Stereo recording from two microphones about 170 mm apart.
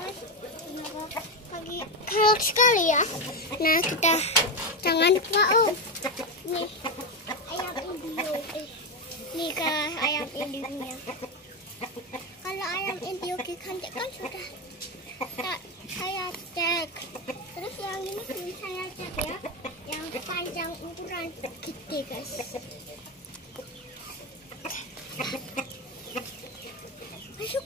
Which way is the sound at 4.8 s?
85° left.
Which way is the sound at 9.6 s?
25° left (ahead or behind).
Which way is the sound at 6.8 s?
25° left (ahead or behind).